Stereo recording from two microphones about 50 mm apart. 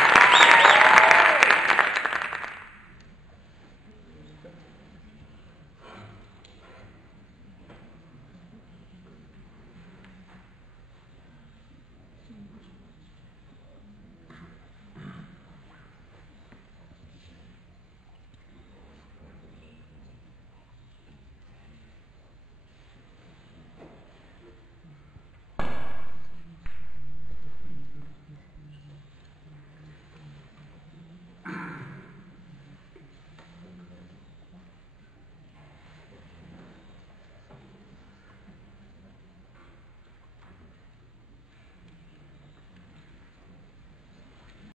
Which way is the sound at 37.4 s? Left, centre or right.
Centre.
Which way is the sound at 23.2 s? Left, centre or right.
Centre.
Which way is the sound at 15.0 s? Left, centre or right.
Centre.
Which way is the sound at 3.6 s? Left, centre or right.
Centre.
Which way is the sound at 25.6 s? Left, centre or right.
Centre.